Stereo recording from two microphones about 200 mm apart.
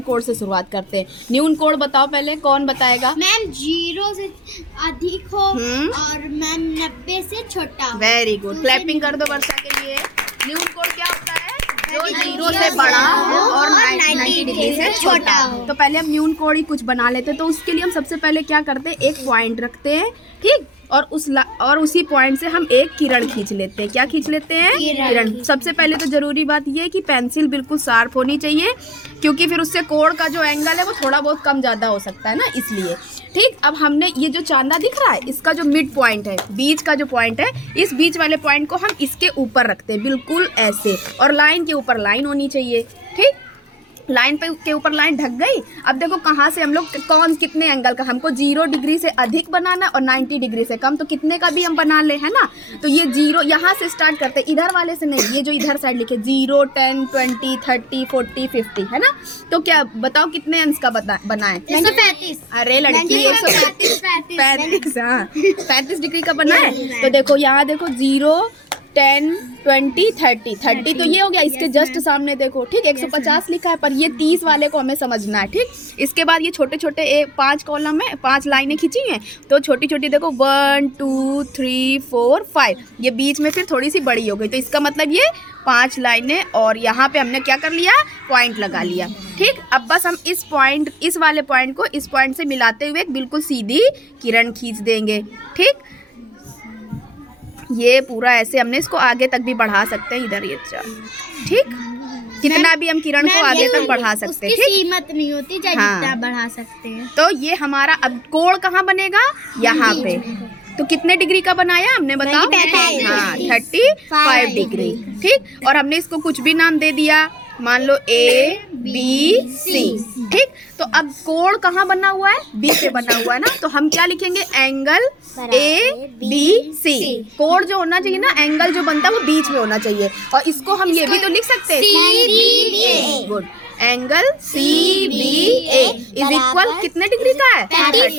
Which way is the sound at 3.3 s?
40° left (ahead or behind).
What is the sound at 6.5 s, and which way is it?
A woman's voice, 25° left (ahead or behind).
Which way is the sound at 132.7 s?
20° right (ahead or behind).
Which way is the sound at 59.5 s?
20° left (ahead or behind).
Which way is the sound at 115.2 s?
Centre (ahead or behind).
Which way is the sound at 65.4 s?
45° left (ahead or behind).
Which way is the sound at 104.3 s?
50° left (ahead or behind).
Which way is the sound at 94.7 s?
5° left (ahead or behind).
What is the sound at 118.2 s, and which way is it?
Speech, 45° left (ahead or behind).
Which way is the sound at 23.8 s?
80° left.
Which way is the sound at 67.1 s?
25° left (ahead or behind).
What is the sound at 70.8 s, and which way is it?
A woman's voice, 65° left (ahead or behind).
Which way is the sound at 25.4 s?
15° left (ahead or behind).